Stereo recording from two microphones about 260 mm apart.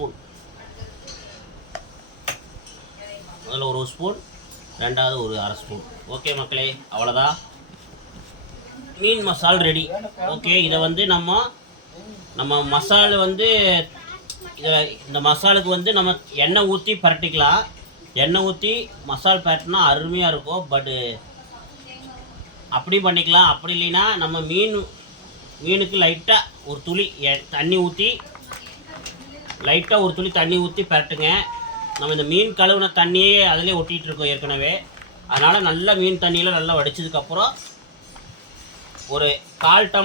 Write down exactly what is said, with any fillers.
முதல்ல ஒரு ஸ்பூன், ரெண்டாவது ஒரு அரை ஸ்பூன். ஓகே மக்களே, அவ்வளோதான் மீன் மசால் ரெடி. ஓகே, இதை வந்து நம்ம நம்ம மசாலா வந்து இதை இந்த மசாலுக்கு வந்து நம்ம எண்ணெய் ஊற்றி பரட்டிக்கலாம். எண்ணெய் ஊற்றி மசால் பரட்டினா அருமையாக இருக்கும். பட்டு அப்படி பண்ணிக்கலாம். அப்படி இல்லைன்னா நம்ம மீன் மீனுக்கு லைட்டாக ஒரு துளி தண்ணி ஊற்றி லைட்டாக ஒரு துளி தண்ணி ஊற்றி பரட்டுங்க. நம்ம இந்த மீன் கழுவுன தண்ணியே அதிலே ஒட்டிகிட்டு இருக்கோம் ஏற்கனவே. அதனால் நல்லா மீன் தண்ணியில் நல்லா வடித்ததுக்கப்புறம் ஒரு கால் டம்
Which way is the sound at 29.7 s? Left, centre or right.
Right.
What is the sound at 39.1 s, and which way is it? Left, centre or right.
Speech, centre.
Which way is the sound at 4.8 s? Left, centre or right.
Centre.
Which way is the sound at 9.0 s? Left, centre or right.
Centre.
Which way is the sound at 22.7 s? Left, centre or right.
Right.